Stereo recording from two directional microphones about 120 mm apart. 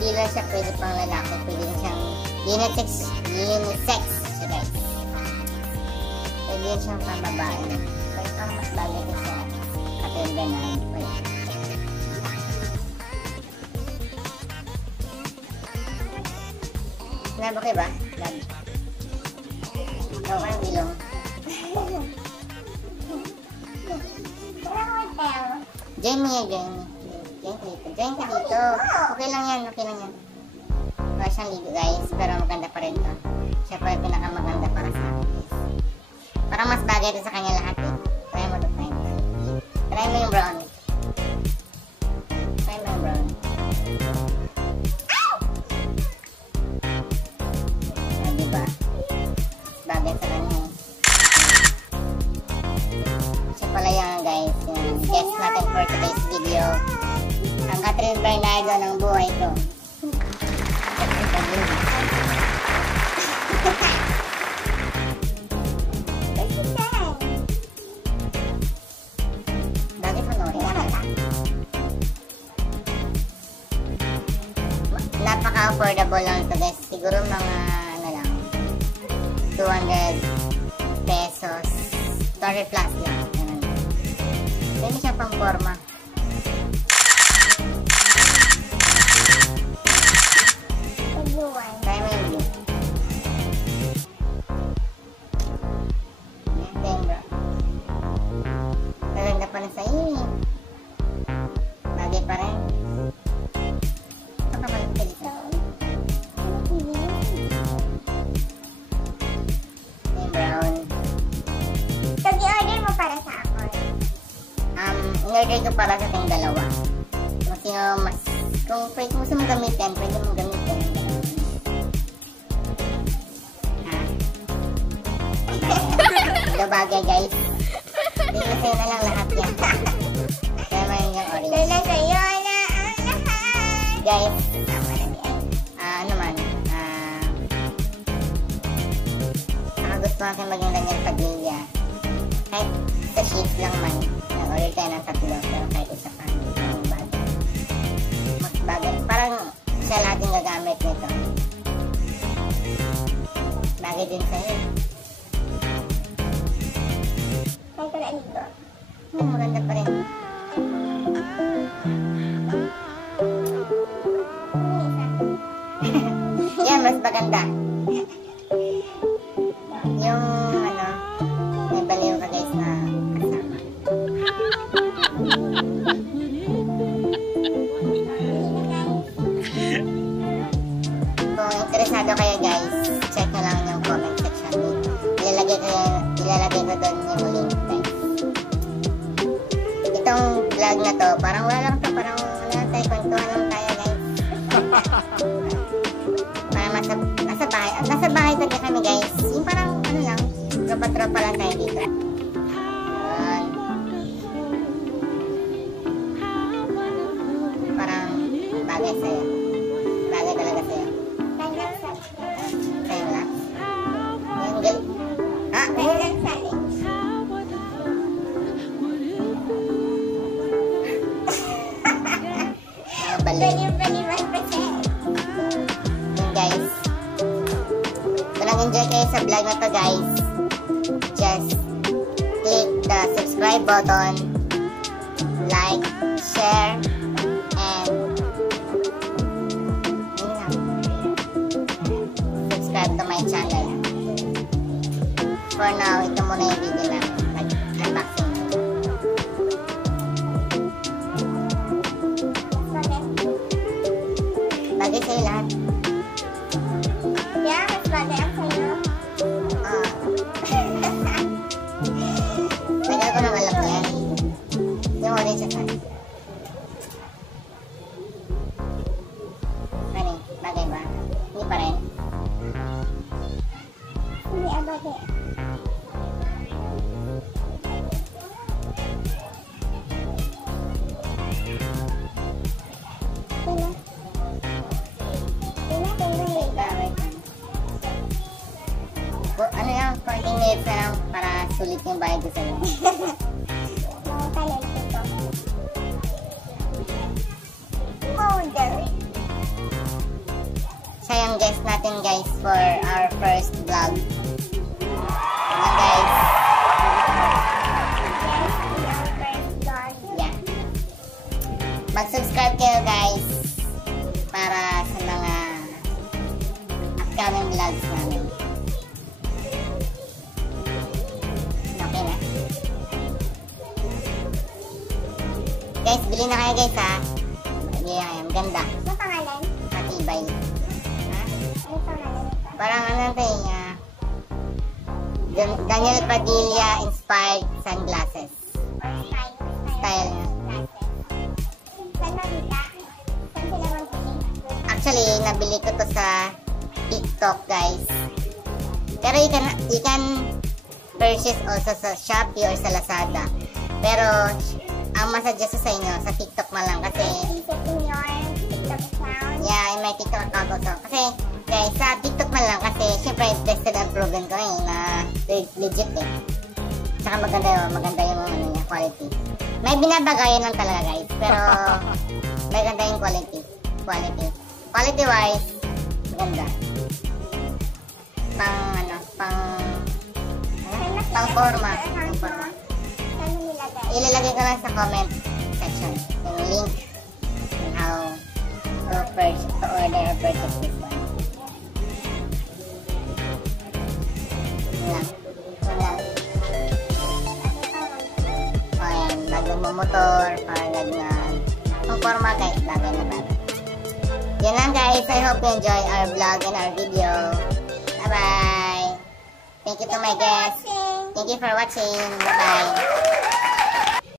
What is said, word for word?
Hindi lang siya pwede pang lalaki, pwede lang siyang unisex, unisex siya guys. Pwede yan siyang pang babae. Pero parang mas bagay ko sa katilga na pwede. Lab, okay ba? Lab. Ikaw ka ng ilong. Jamie, Jamie. Diyan ka dito. Diyan ka dito. Okay lang yan, okay lang yan. Wala siyang ligo guys, pero maganda pa rin to. Siya pa yung pinakamaganda para sa akin guys. Parang mas bagay ito sa kanya lahat eh. Try mo to find. Try mo yung brown. Try mo yung brown. Ah, diba? Mas bagay sa kanya eh. Siya pala yan guys. Yung guest natin for today's video. Ang Catherine Bernardo ng buhay ko. Bakit panoorin ka? Napaka-affordable lang ito guys. Siguro mga ano lang two hundred pesos. two hundred plus lang. Hindi siya pang forma. Try mo yung blue. Yan, bro. Maganda pa na sa iyo. Bagay pa rin. Baka malit ka dito. Yung brown. So, i-order mo para sa ako? Um, in-order ko para sa ating dalawa. Kung sino mas... Kung pwede mo siyang gamitin, pwede mong gamitin. Bagay guys. Tingnan sa'yo na lang lahat yan. Kaya may yung orange. Tingnan sa'yo na ang lahat. Guys. Uh, ano man. Uh, Saka gusto natin maging ganyan pag-liya. Kahit sa sheet lang man. Nag-order tayo ng tatlo. Pero kahit isa pa. Yung bagay. Mas bagay. Parang siya lahat yung gagamit nito. Bagay din sa'yo. Dito. Hmm, maganda pa rin. Yan, mas maganda. Yung, ano, may baliw ka guys na kasama. Kung interesado kayo guys, check nyo lang yung comment section dito. Ilalagay ko, ilalagay ko doon yung link guys. Itong vlog na to, parang wala lang to, parang wala tayo, kwentuhan lang tayo guys. Parang nasa, nasa bahay, at nasa bahay talaga kami guys. Yung parang ano lang, tropa-tropa lang tayo dito. Yun. Parang bagay sa'yo. Bagay talaga sa'yo. Sa'yo lang. Yung galit. Ah, sa'yo lang sa'yo. Uh, balik. Guys. Kung nag-enjoy kayo sa vlog na to guys, just click the subscribe button, like, share, and subscribe to my channel. For now, ito muna yung video lang. Unboxing. Bagay sa'yo lahat. Yeah, mas bagay ang sa'yo. Ah. Tagal ko nang alam ko yan. Yung orange at ano. Ano? Bagay ba? Hindi pa rin. Hindi ang bagay. Ano yan? konting minutes na lang para sulit yung bayad ko sa'yo. No, talent ito. Holder. Siya yung guest natin guys for our first vlog. Ayan guys. Yeah. Mag-subscribe kayo guys para sa mga upcoming vlogs namin. Okay na. Guys, bili na kayo guys ha. Bili na kayo. Ganda. Ano pangalan? Matibay. Ha? Ano pangalan? Parang ano ito eh. Uh, Daniel Padilla inspired sunglasses. Or style. Style na. Saan nabita? Saan sila mabili? Actually, nabili ko to sa TikTok guys. Pero you can, you can purchase also sa Shopee or sa Lazada. Pero ang masuggest ko sa inyo, sa TikTok na lang kasi in your TikTok account? Yeah, in my TikTok account also. Kasi guys, sa TikTok na lang kasi syempre tested and proven ko eh na legit eh. Tsaka maganda yun, maganda yung ano niya, quality. May binabagayan lang talaga guys, pero maganda yung quality. Quality. Quality wise, maganda. Pang ano, pang ano, pang forma. Pang forma. Ilalagay ko lang sa comment section yung link on how to purchase, to order or purchase this one. Wala. Wala. O yan, bago mo motor, parang na ang forma guys, bagay na bagay. Yan lang guys, I hope you enjoy our vlog and our video. Bye bye. Thank you to my guests. Thank you for watching. Bye bye.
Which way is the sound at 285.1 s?
Centre (ahead or behind).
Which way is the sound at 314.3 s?
Centre (ahead or behind).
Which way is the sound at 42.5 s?
Centre (ahead or behind).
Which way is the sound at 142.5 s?
10° right (ahead or behind).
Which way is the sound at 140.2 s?
15° right (ahead or behind).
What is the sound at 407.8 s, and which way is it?
Music, 5° right (ahead or behind).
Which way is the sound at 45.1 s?
20° left (ahead or behind).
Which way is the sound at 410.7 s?
15° left (ahead or behind).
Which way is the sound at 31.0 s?
Centre (ahead or behind).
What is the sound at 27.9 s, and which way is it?
A woman's voice, 5° right (ahead or behind).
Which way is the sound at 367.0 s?
15° right (ahead or behind).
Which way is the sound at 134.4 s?
Centre (ahead or behind).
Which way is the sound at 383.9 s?
5° right (ahead or behind).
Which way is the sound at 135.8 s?
10° right (ahead or behind).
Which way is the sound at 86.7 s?
Centre (ahead or behind).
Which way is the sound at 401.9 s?
5° right (ahead or behind).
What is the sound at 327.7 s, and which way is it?
Music, 5° right (ahead or behind).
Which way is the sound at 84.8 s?
5° right (ahead or behind).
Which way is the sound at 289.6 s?
Centre (ahead or behind).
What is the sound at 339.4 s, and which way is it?
Music, 5° right (ahead or behind).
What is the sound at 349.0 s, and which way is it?
A woman's voice, 5° right (ahead or behind).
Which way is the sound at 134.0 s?
10° right (ahead or behind).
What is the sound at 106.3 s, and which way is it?
Music, 15° left (ahead or behind).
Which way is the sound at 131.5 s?
10° left (ahead or behind).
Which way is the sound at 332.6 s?
10° right (ahead or behind).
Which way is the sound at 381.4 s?
10° right (ahead or behind).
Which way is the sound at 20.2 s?
Centre (ahead or behind).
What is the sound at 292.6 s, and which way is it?
Music, 15° left (ahead or behind).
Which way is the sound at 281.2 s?
Centre (ahead or behind).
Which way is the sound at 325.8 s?
Centre (ahead or behind).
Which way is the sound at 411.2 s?
5° right (ahead or behind).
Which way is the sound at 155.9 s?
Centre (ahead or behind).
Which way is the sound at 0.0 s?
5° right (ahead or behind).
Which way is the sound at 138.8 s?
Centre (ahead or behind).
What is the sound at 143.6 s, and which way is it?
Music, 5° right (ahead or behind).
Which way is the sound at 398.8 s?
5° right (ahead or behind).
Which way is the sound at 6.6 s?
5° left (ahead or behind).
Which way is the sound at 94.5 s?
Centre (ahead or behind).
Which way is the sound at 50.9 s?
Centre (ahead or behind).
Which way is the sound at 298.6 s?
15° left (ahead or behind).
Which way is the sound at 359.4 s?
5° right (ahead or behind).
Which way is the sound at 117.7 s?
10° right (ahead or behind).